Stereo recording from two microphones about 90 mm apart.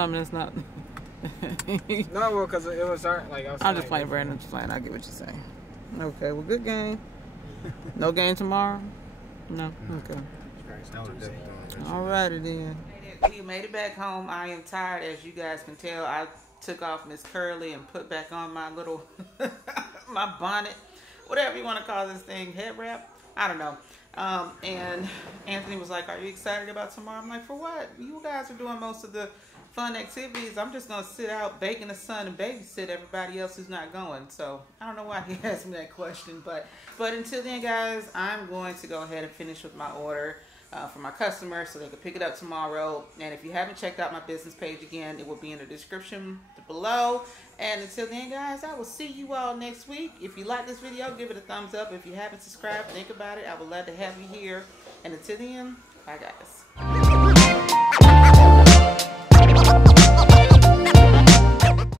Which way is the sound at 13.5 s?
10° right (ahead or behind).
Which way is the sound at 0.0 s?
30° left (ahead or behind).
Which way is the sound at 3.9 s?
30° left (ahead or behind).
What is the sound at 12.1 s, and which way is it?
Speech, 45° right (ahead or behind).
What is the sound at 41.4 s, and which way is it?
A man's voice, centre (ahead or behind).